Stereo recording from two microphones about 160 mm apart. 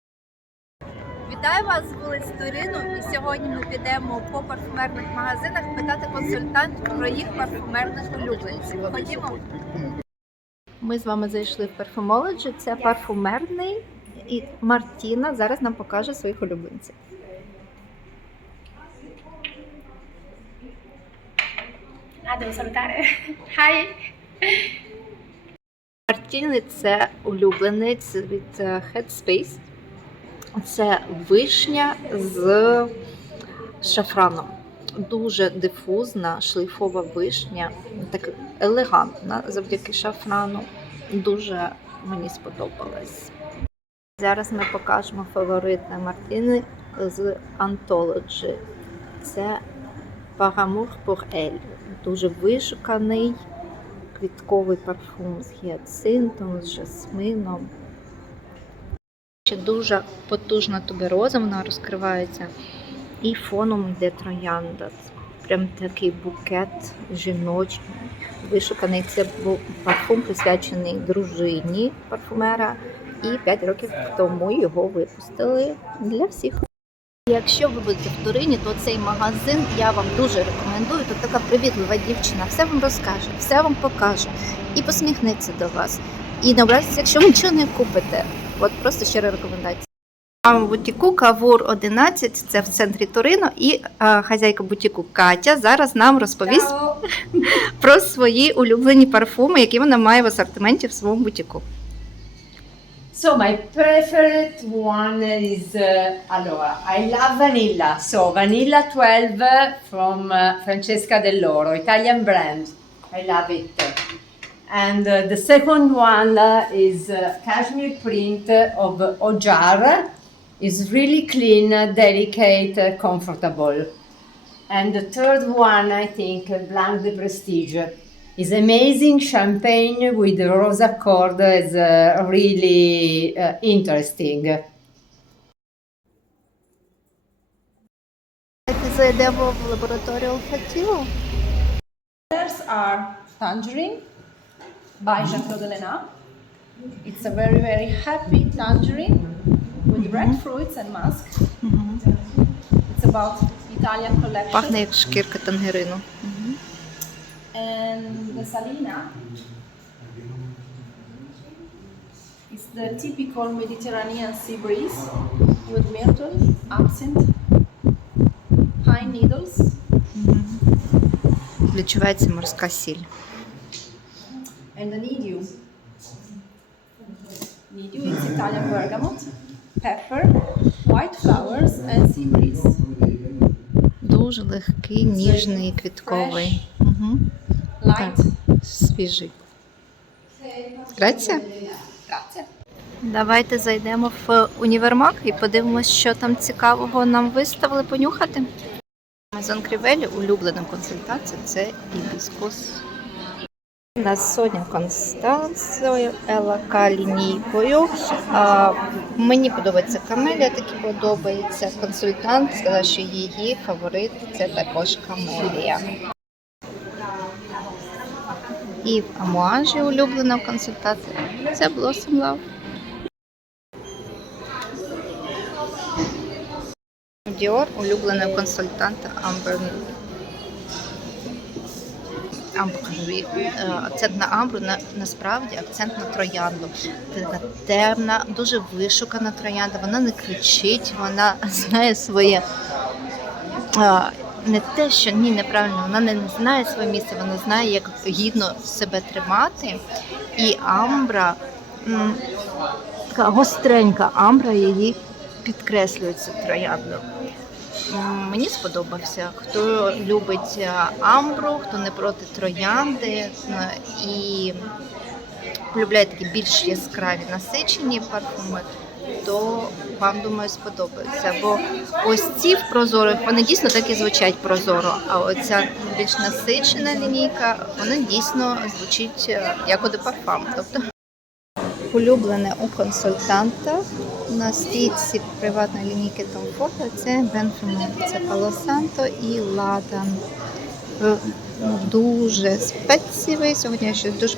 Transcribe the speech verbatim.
Вітаю вас з вулиць Турину, і сьогодні ми підемо по парфумерних магазинах питати консультантів про їх парфумерних улюбленців. Ходімо. Ми з вами зайшли в Parfumology, це парфумерний, і Мартіна зараз нам покаже своїх улюбленців. Ah, devo salutare. Hi! Мартіни – це улюбленець від Headspace. Це вишня з шафраном. Дуже дифузна, шлейфова вишня, так елегантна завдяки шафрану. Дуже мені сподобалась. Зараз ми покажемо фаворитне Мартіни з Anthology. Це Par Amour pour Elle. Дуже вишуканий квітковий парфум з гіацинтом, з жасмином. Ще дуже потужна тубероза, вона розкривається. І фоном йде троянда. Прям такий букет жіночний, вишуканий. Це був парфум, присвячений дружині парфумера. І п'ять років тому його випустили для всіх. Якщо ви будете в Турині, то цей магазин я вам дуже рекомендую. Тут така привітлива дівчина, все вам розкаже, все вам покаже і посміхнеться до вас. І не образиться, якщо ви нічого не купите. От просто щира рекомендація. А в бутіку Кавур одинадцять, це в центрі Турину, і а, хазяйка бутіку Катя зараз нам розповість Ciao. Про свої улюблені парфуми, які вона має в асортименті в своєму бутіку. So my preferred one is, uh, allora, I love vanilla, so Vanilla twelve from uh, Francesca Dell'Oro, Italian brand, I love it. And uh, the second one uh, is uh, Cashmere Print of Ojar, is really clean, delicate, uh, comfortable. And the third one, I think, uh, Blanc de Prestige. Is amazing champagne with the rose accord is uh, really uh, interesting. Зайдемо в лабораторію олфактиву. Colors are Tangerine by Jean Claude Lena. It's a very very happy tangerine with mm-hmm. red fruits and musk. Mm-hmm. It's about Italian collection. Пахне як шкірка тангерину. Mm-hmm. And the Salina is the typical Mediterranean sea breeze with myrtle, absinthe, pine needles. Відчувається морська сіль. And the Nidiu. Nidiu is Italian bergamot, pepper, white flowers and sea breeze. Дуже легкий, ніжний, квітковий. Угу. Так, свіжий. Грація? Грація. Давайте зайдемо в універмаг і подивимось, що там цікавого нам виставили понюхати. Maison Crivelli улюблена консультація – це гібіскус. У нас Соня Констанцею, Елака лінійкою. А, мені подобається камелія, такі подобається. Консультант сказав, що її фаворит – це також камелія. І в Амуажі улюблена консультація – це Blossom Love. Dior улюблена консультанта Amber Амброві. Акцент на амбру, на, насправді акцент на троянду. Така темна, дуже вишукана троянда, вона не кричить, вона знає своє, а, не те, що ні, неправильно, вона не знає своє місце, вона знає, як гідно себе тримати. І амбра, м, така гостренька амбра її підкреслює цю троянду. Мені сподобався. Хто любить амбру, хто не проти троянди і полюбляє такі більш яскраві насичені парфуми, то вам, думаю, сподобається. Бо ось ці в прозорих, вони дійсно так і звучать прозоро, а оця більш насичена лінійка, вона дійсно звучить як eau de parfum. Тобто улюблене у консультанта на стійці приватної лінійки Tom Ford це Benfimo, це Palo Santo і Ладан. Дуже спецієвий, сьогодні щось дуже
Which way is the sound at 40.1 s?
15° left (ahead or behind).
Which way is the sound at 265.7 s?
15° left (ahead or behind).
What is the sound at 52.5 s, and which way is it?
A woman's voice, 20° left (ahead or behind).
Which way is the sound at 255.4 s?
Centre (ahead or behind).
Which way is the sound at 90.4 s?
Centre (ahead or behind).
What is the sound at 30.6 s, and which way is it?
Speech, 20° left (ahead or behind).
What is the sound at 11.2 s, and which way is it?
Speech, 10° left (ahead or behind).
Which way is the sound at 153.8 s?
Centre (ahead or behind).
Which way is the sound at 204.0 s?
5° right (ahead or behind).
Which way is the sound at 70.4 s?
20° left (ahead or behind).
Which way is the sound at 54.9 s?
30° left (ahead or behind).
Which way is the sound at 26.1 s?
15° left (ahead or behind).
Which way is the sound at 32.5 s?
30° left (ahead or behind).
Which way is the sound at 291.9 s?
5° left (ahead or behind).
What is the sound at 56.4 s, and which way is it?
Speech, 15° left (ahead or behind).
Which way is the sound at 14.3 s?
30° left (ahead or behind).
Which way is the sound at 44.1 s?
10° left (ahead or behind).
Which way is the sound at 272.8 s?
15° left (ahead or behind).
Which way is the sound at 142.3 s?
20° left (ahead or behind).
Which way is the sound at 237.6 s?
15° left (ahead or behind).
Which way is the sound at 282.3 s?
Centre (ahead or behind).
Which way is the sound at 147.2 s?
Centre (ahead or behind).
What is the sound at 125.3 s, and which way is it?
A woman's voice, 30° left (ahead or behind).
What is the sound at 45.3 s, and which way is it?
Speech, 20° left (ahead or behind).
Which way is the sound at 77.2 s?
5° left (ahead or behind).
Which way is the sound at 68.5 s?
25° left (ahead or behind).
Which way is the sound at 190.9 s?
20° left (ahead or behind).